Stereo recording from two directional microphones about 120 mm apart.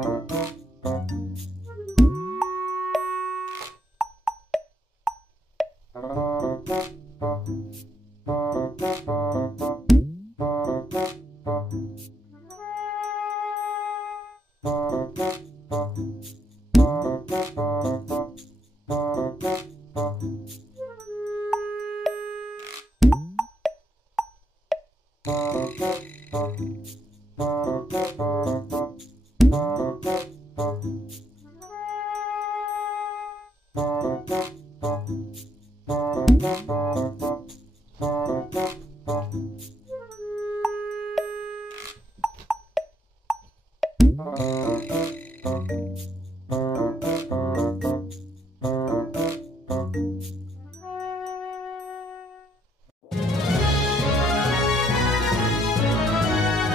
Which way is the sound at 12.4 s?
5° left (ahead or behind).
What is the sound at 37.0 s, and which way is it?
Music, 35° left (ahead or behind).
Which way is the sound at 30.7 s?
5° left (ahead or behind).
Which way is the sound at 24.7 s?
Centre (ahead or behind).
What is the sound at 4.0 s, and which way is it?
Music, centre (ahead or behind).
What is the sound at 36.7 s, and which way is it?
Music, 25° left (ahead or behind).